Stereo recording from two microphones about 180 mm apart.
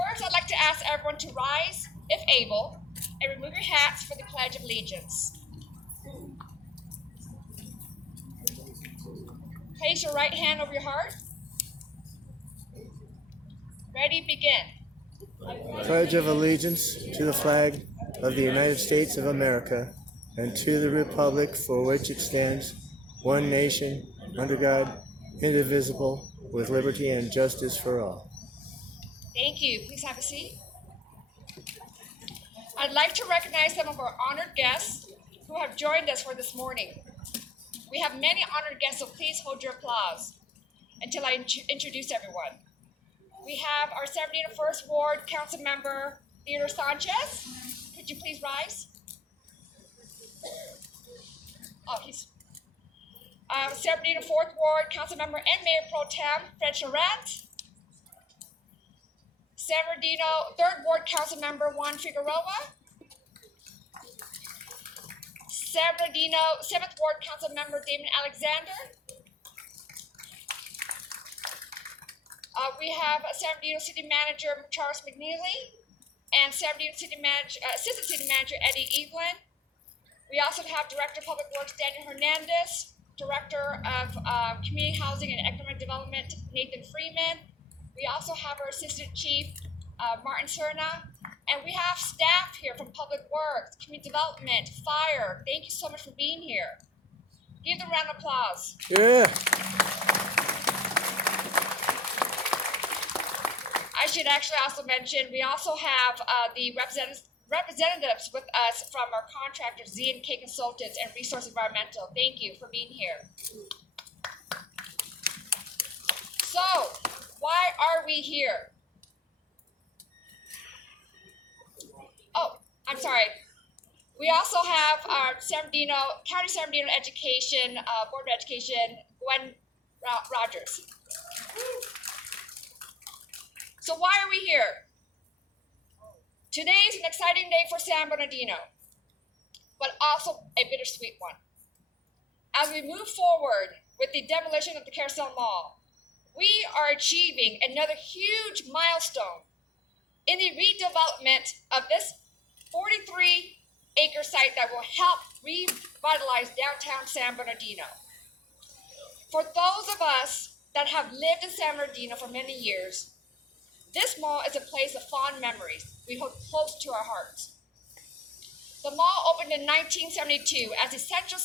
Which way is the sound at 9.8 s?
Centre (ahead or behind).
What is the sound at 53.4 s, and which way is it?
A woman's voice, centre (ahead or behind).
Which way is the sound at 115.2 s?
55° right (ahead or behind).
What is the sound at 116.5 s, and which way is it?
A child's voice, centre (ahead or behind).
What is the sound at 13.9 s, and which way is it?
A woman's voice, centre (ahead or behind).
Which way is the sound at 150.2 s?
Centre (ahead or behind).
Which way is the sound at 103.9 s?
Centre (ahead or behind).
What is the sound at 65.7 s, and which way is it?
A woman's voice, centre (ahead or behind).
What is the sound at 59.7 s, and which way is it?
A woman's voice, centre (ahead or behind).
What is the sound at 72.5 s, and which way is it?
A woman's voice, centre (ahead or behind).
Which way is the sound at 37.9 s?
Centre (ahead or behind).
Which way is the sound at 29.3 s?
Centre (ahead or behind).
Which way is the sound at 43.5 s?
Centre (ahead or behind).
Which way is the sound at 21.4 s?
25° right (ahead or behind).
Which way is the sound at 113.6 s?
Centre (ahead or behind).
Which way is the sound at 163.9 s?
Centre (ahead or behind).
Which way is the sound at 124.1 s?
Centre (ahead or behind).